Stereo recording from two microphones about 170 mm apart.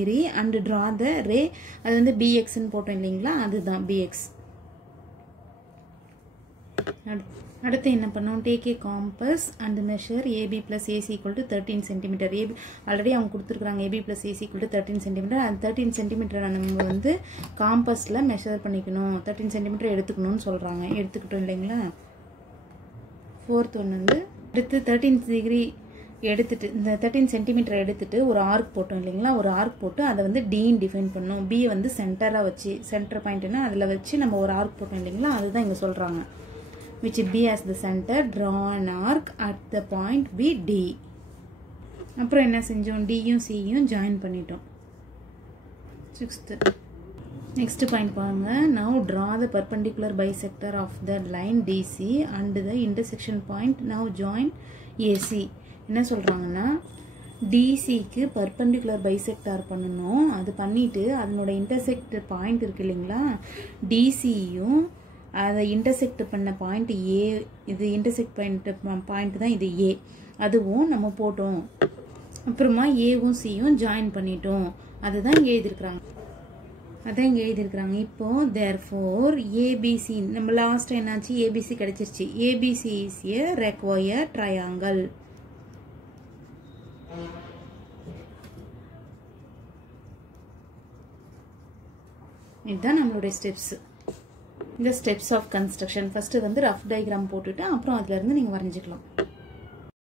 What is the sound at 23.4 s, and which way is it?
A woman's voice, 50° right (ahead or behind).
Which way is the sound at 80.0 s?
50° right (ahead or behind).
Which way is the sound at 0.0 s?
50° right (ahead or behind).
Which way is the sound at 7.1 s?
50° right (ahead or behind).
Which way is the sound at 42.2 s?
50° right (ahead or behind).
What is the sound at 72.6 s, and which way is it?
A woman's voice, 50° right (ahead or behind).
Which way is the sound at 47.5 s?
50° right (ahead or behind).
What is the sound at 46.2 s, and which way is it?
A woman's voice, 55° right (ahead or behind).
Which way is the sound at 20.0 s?
50° right (ahead or behind).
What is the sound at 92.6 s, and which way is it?
A woman's voice, 50° right (ahead or behind).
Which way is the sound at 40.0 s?
45° right (ahead or behind).